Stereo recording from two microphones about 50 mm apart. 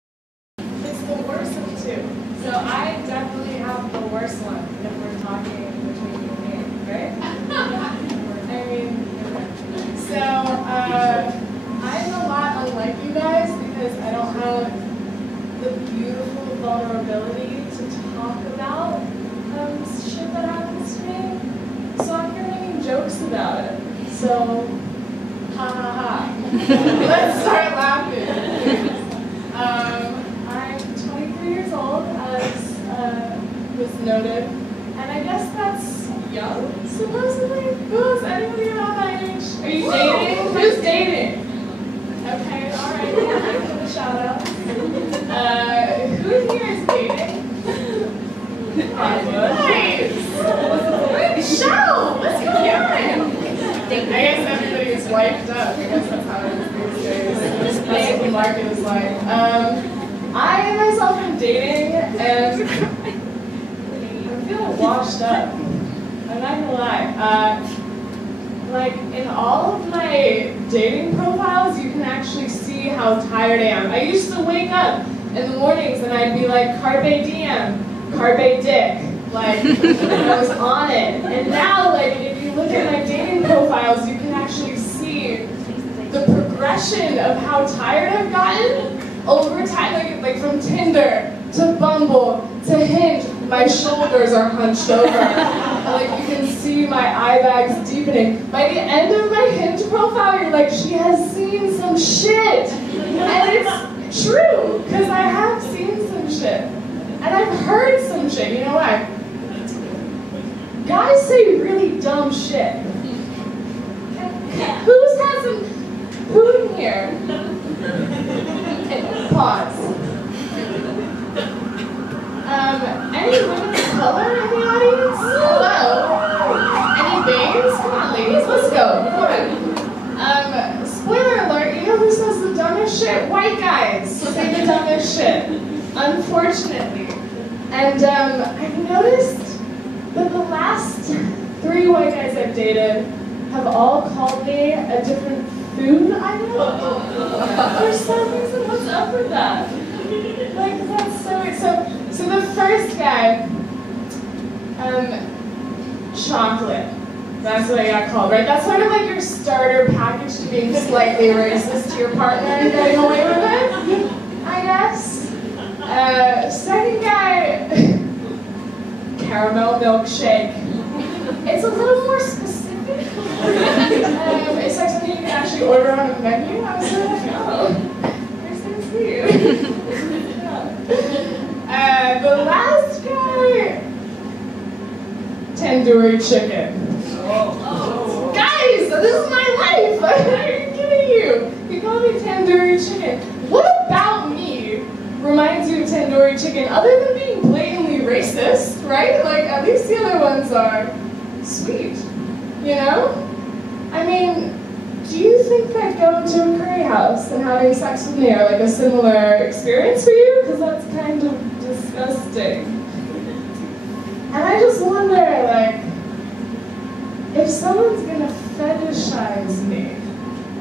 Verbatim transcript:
It's the worst of the two. So I definitely have the worst one if we're talking between you and me, right? I mean, so uh, I'm a lot unlike you guys because I don't have the beautiful vulnerability to talk about um, shit that happens to me. So I'm here making jokes about it. So, ha ha ha. Let's start laughing. Um, I'm twenty-three years old, as uh, was noted, and I guess that's young, supposedly. Who's anybody around my age? Are you Whoa. dating? Who's dating? Okay, all right. Thank you for the shout out. Uh, who here is dating? Nice. Show. Let's go on. I guess everybody is wiped up. I guess that's how it is these days. That's what the market is like. Um, I myself am dating, and I'm feeling washed up. I'm not gonna lie. Uh, like, in all of my dating profiles, you can actually see how tired I am. I used to wake up in the mornings and I'd be like, Carpe Diem, Carpe Dick. Like, I was on it. And now, like, if you look at my dating profiles, you can actually see the progression of how tired I've gotten over time. Like, like from Tinder to Bumble to Hinge, my shoulders are hunched over. And, like, you can see my eye bags deepening. By the end of my Hinge profile, you're like, she has seen some shit. And it's true, because I have seen some shit. And I've heard some shit. You know why? Guys say really dumb shit. Who's had some food in here? Pause. Um, any women of color in the audience? Hello? Any babes? Come on, ladies, let's go. Come on. Um, spoiler alert, you know who says the dumbest shit? White guys say the dumbest shit. Unfortunately. And um, I've noticed that the last three white guys I've dated have all called me a different food item for some reason. What's up with that? Like, that's so weird. So, so the first guy, um, chocolate. That's what I got called, right? That's sort of like your starter package to being slightly racist to your partner and getting away with it, I guess. Uh, second guy, caramel milkshake. It's a little more specific. um, it's like something you can actually order on a menu. I was sort of like, oh, nice to see you. yeah. uh, the last guy, tandoori chicken. Oh. Oh. Guys, this is my life. Are you kidding you? You call me tandoori chicken. What about me reminds you of tandoori chicken, other than being blatantly racist, right? Like, at least the other ones are sweet, you know? I mean, do you think that going to a curry house and having sex with me are like a similar experience for you? Because that's kind of disgusting. And I just wonder, like, if someone's gonna fetishize me,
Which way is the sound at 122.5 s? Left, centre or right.
Right.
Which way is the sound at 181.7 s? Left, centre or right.
Right.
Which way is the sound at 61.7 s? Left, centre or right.
Right.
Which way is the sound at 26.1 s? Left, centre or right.
Right.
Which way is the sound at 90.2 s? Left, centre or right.
Right.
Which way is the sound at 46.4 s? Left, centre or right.
Right.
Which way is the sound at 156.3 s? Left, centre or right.
Right.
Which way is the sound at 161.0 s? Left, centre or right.
Right.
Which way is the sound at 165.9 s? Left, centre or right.
Centre.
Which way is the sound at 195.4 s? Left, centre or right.
Right.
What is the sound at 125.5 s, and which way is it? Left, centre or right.
Ambulance, right.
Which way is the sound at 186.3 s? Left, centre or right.
Right.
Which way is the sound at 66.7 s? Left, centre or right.
Right.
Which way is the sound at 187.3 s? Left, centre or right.
Right.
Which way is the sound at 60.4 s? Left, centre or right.
Right.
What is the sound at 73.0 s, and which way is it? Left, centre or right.
A woman's voice, right.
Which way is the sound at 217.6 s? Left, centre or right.
Right.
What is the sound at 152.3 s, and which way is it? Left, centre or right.
A woman's voice, right.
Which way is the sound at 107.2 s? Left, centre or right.
Right.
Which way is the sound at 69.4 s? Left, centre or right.
Right.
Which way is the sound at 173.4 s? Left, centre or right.
Right.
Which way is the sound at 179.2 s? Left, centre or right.
Right.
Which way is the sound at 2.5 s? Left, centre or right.
Right.